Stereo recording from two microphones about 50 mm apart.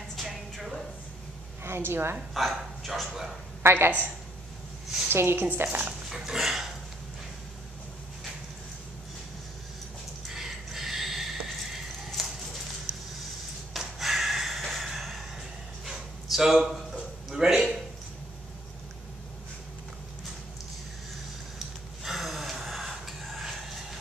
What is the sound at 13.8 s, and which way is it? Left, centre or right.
Gasp, centre.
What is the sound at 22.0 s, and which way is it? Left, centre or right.
Gasp, centre.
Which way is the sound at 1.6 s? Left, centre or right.
Right.